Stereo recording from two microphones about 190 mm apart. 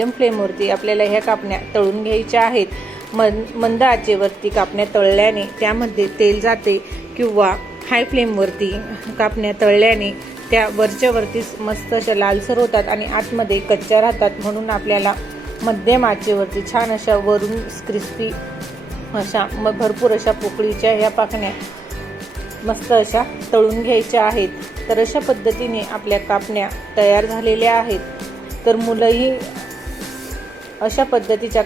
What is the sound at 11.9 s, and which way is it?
A woman's voice, 15° left (ahead or behind).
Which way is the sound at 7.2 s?
5° right (ahead or behind).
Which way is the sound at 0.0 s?
5° left (ahead or behind).